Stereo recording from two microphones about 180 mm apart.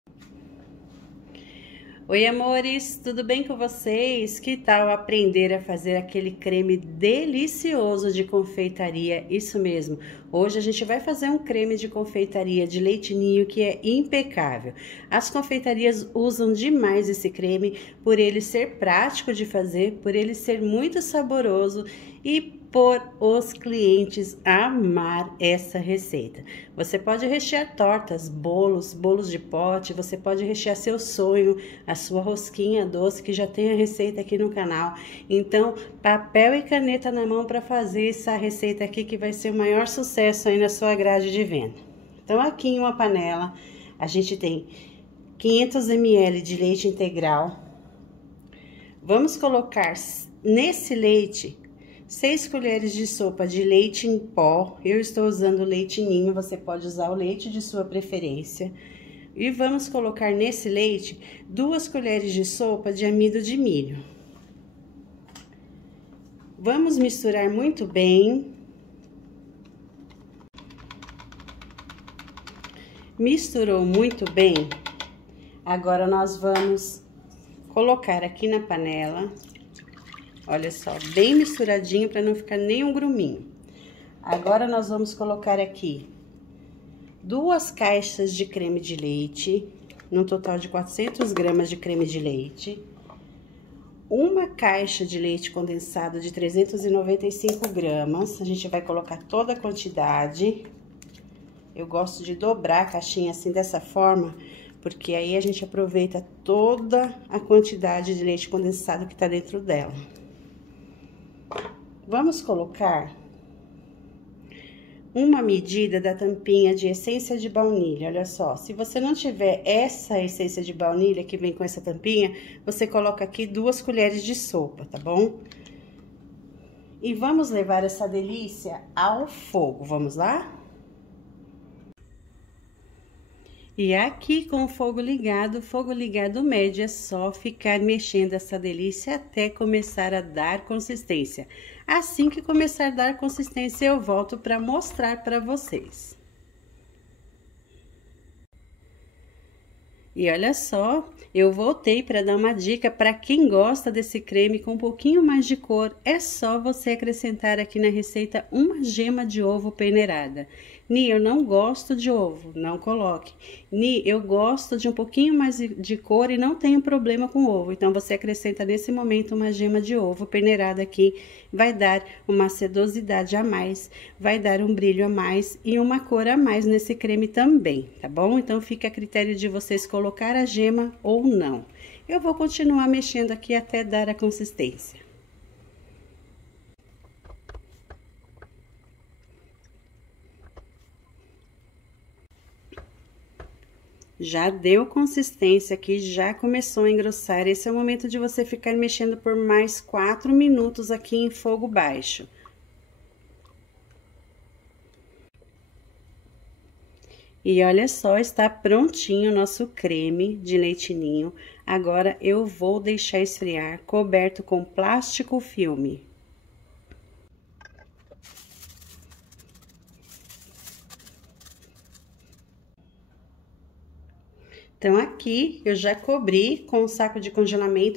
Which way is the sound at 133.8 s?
45° left (ahead or behind).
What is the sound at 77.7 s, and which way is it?
Speech, 50° left (ahead or behind).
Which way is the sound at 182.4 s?
45° left (ahead or behind).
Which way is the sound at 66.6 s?
45° left (ahead or behind).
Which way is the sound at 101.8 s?
40° left (ahead or behind).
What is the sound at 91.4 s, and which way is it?
Speech, 45° left (ahead or behind).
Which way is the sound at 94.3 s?
45° left (ahead or behind).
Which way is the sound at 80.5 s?
50° left (ahead or behind).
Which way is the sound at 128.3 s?
20° left (ahead or behind).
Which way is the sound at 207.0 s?
40° left (ahead or behind).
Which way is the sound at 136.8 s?
40° left (ahead or behind).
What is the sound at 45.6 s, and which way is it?
A woman's voice, 40° left (ahead or behind).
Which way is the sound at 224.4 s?
50° left (ahead or behind).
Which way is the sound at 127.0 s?
35° left (ahead or behind).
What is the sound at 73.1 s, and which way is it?
Speech, 45° left (ahead or behind).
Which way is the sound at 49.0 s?
40° left (ahead or behind).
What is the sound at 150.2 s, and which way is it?
Speech, 45° left (ahead or behind).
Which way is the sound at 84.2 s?
20° left (ahead or behind).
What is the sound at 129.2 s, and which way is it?
A woman's voice, 40° left (ahead or behind).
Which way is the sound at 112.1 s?
30° left (ahead or behind).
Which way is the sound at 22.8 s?
40° left (ahead or behind).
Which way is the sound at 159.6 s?
45° left (ahead or behind).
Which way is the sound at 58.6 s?
50° left (ahead or behind).